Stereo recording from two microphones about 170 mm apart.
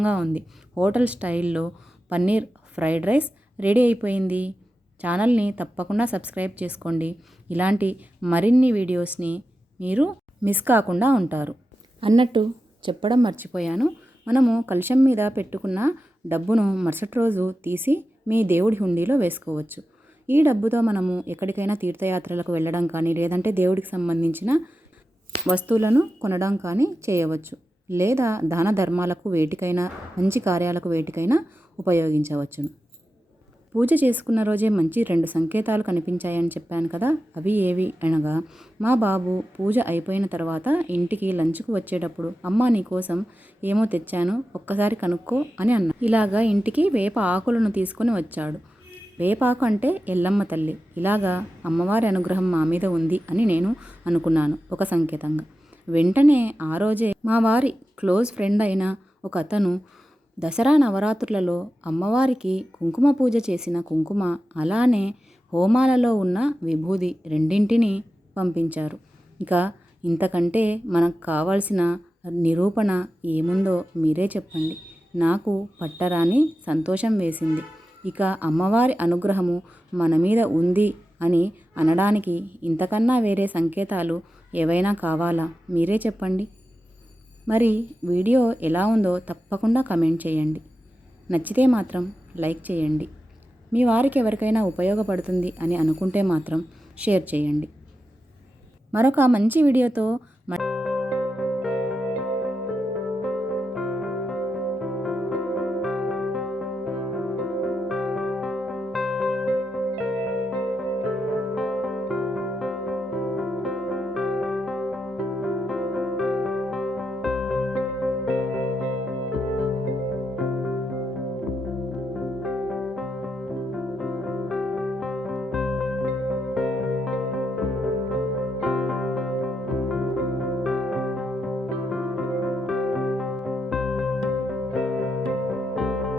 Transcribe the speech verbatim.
ఉంది. హోటల్ స్టైల్లో paneer fried rice ready అయిపోయింది. ఛానల్ని తప్పకుండా సబ్స్క్రైబ్ చేసుకోండి. ఇలాంటి మరిన్ని వీడియోస్ని మీరు మిస్ కాకుండా ఉంటారు. అన్నట్టు చెప్పడం మర్చిపోయాను. మనము కలశం మీద పెట్టుకున్న డబ్బును మరుసటి రోజు తీసి మీ దేవుడి హుండీలో వేసుకోవచ్చు. ఈ డబ్బుతో మనము ఎక్కడికైనా తీర్థయాత్రలకు వెళ్ళడం కానీ, లేదంటే దేవుడికి సంబంధించిన వస్తువులను కొనడం కానీ చేయవచ్చు. లేదా దాన ధర్మాలకు వేటికైనా, మంచి కార్యాలకు వేటికైనా ఉపయోగించవచ్చును. పూజ చేసుకున్న రోజే మంచి రెండు సంకేతాలు కనిపించాయని చెప్పాను కదా, అవి ఏవి అనగా, మా బాబు పూజ అయిపోయిన తర్వాత ఇంటికి లంచ్కు వచ్చేటప్పుడు అమ్మ నీకోసం ఏమో తెచ్చాను ఒక్కసారి కనుక్కో అని అన్నా. ఇలాగా ఇంటికి వేప ఆకులను తీసుకొని వచ్చాడు. వేపాకు అంటే ఎల్లమ్మ తల్లి. ఇలాగా అమ్మవారి అనుగ్రహం మా మీద ఉంది అని నేను అనుకున్నాను ఒక సంకేతంగా. వెంటనే ఆ రోజే మా వారి క్లోజ్ ఫ్రెండ్ అయిన ఒక అతను దసరా నవరాత్రులలో అమ్మవారికి కుంకుమ పూజ చేసిన కుంకుమ, అలానే హోమాలలో ఉన్న విభూది రెండింటిని పంపించారు. ఇక ఇంతకంటే మనకు కావాల్సిన నిరూపణ ఏముందో మీరే చెప్పండి. నాకు పట్టరాని సంతోషం వేసింది. ఇక అమ్మవారి అనుగ్రహము మన మీద ఉంది అని అనడానికి ఇంతకన్నా వేరే సంకేతాలు ఏవైనా కావాలా? మీరే చెప్పండి. మరి వీడియో ఎలా ఉందో తప్పకుండా కమెంట్ చేయండి. నచ్చితే మాత్రం లైక్ చేయండి. మీ వారికి ఎవరికైనా ఉపయోగపడుతుంది అని అనుకుంటే మాత్రం షేర్ చేయండి. మరొక మంచి వీడియోతో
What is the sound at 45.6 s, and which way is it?
A woman's voice, 10° right (ahead or behind).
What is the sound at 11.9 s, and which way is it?
A woman's voice, 30° right (ahead or behind).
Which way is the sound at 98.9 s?
10° right (ahead or behind).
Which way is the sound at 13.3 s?
5° right (ahead or behind).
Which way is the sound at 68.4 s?
10° right (ahead or behind).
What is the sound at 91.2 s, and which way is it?
A woman's voice, 10° right (ahead or behind).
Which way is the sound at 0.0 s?
10° right (ahead or behind).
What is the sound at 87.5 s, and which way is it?
A woman's voice, 10° right (ahead or behind).